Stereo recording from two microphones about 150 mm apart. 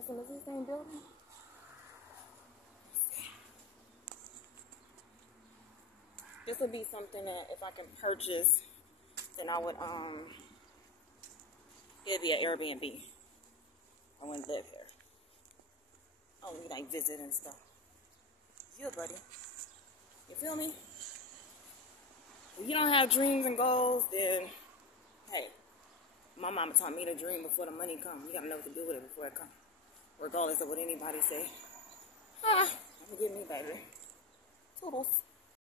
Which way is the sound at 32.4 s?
40° left (ahead or behind).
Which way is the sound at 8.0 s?
45° left (ahead or behind).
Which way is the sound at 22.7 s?
35° left (ahead or behind).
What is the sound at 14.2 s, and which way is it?
Speech, 35° left (ahead or behind).